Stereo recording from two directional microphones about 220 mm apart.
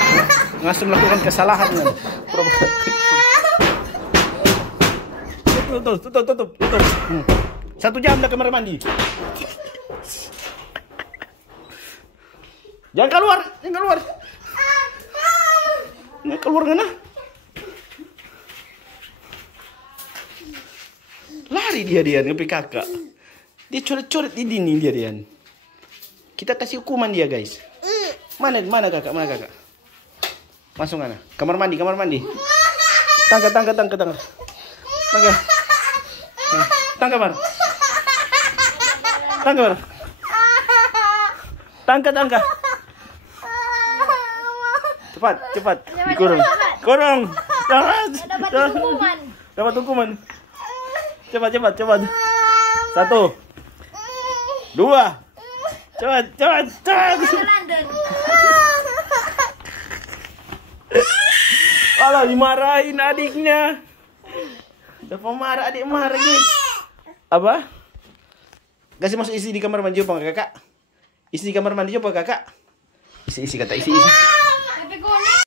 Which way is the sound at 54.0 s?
15° right (ahead or behind).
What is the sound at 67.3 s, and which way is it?
Speech, 10° right (ahead or behind).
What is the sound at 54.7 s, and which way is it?
Speech, 5° right (ahead or behind).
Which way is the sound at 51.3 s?
5° right (ahead or behind).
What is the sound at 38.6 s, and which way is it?
Baby laughter, 15° right (ahead or behind).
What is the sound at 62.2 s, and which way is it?
Speech, 10° right (ahead or behind).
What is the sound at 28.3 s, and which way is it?
Speech, 20° right (ahead or behind).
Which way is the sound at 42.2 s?
5° right (ahead or behind).